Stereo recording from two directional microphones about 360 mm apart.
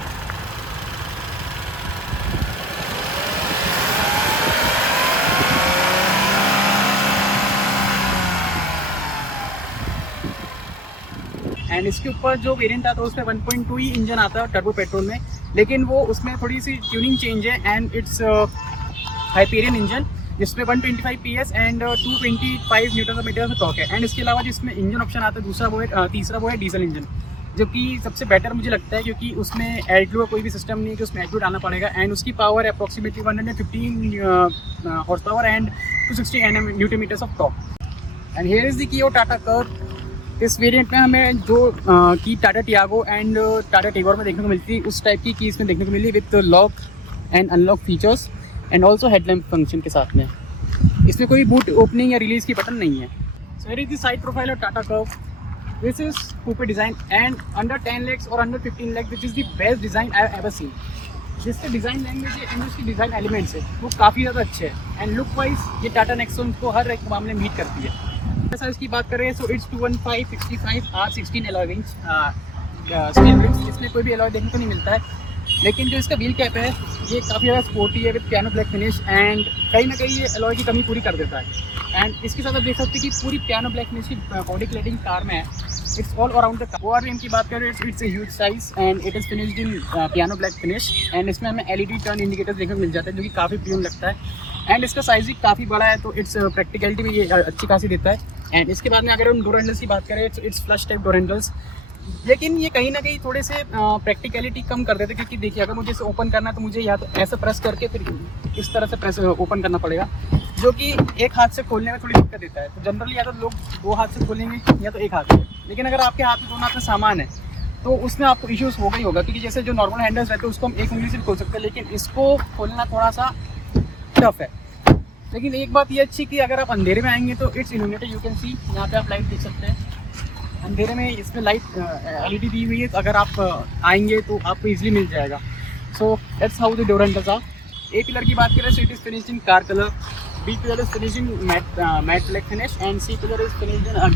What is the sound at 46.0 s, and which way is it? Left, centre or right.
Speech, left.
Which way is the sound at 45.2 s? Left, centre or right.
Left.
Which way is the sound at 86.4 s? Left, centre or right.
Centre.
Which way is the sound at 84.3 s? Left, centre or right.
Centre.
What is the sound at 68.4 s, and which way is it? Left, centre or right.
Speech, centre.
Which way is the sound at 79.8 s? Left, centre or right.
Left.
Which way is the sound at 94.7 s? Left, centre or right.
Centre.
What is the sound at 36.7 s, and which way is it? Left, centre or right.
Speech, centre.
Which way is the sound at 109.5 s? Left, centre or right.
Centre.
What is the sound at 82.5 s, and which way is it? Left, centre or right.
Speech, centre.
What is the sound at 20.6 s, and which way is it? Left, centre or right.
Speech, centre.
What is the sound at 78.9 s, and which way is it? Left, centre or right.
Speech, centre.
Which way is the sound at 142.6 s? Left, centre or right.
Centre.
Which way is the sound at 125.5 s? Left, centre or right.
Centre.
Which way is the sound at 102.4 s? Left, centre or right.
Centre.